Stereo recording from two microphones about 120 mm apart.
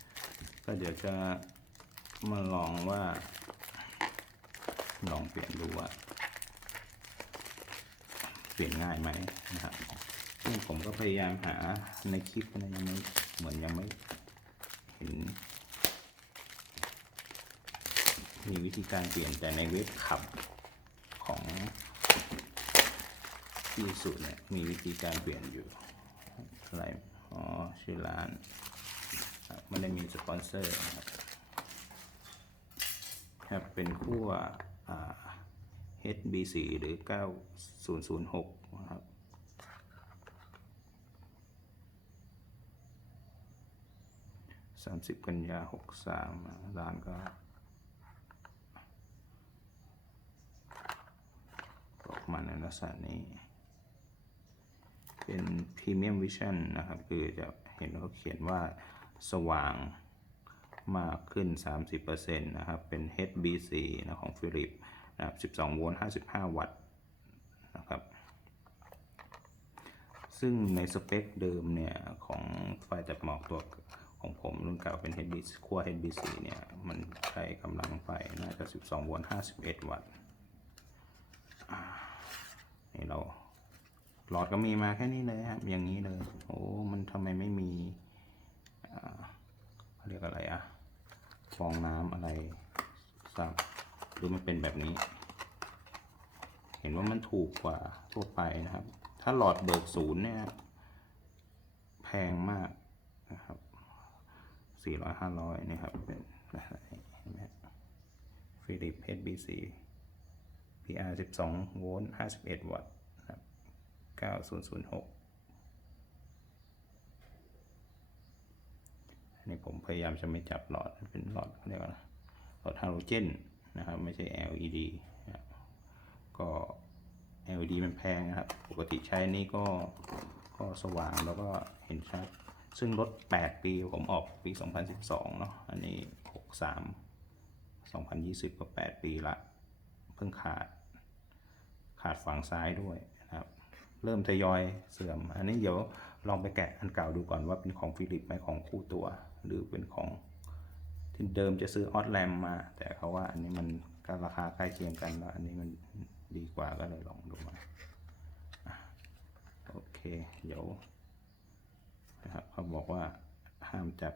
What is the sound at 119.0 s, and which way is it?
Speech, 25° left (ahead or behind).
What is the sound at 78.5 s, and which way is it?
Speech, 30° left (ahead or behind).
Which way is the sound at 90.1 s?
25° left (ahead or behind).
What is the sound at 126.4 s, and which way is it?
Speech, 35° left (ahead or behind).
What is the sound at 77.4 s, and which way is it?
Speech, 25° left (ahead or behind).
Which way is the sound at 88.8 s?
35° left (ahead or behind).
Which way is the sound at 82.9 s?
30° left (ahead or behind).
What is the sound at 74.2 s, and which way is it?
Speech, 30° left (ahead or behind).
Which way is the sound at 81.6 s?
30° left (ahead or behind).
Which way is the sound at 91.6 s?
40° left (ahead or behind).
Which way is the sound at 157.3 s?
10° right (ahead or behind).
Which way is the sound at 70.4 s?
30° left (ahead or behind).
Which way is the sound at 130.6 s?
45° left (ahead or behind).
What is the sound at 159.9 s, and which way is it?
Speech, 30° left (ahead or behind).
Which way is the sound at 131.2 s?
35° left (ahead or behind).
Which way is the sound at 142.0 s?
40° left (ahead or behind).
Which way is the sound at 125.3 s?
35° left (ahead or behind).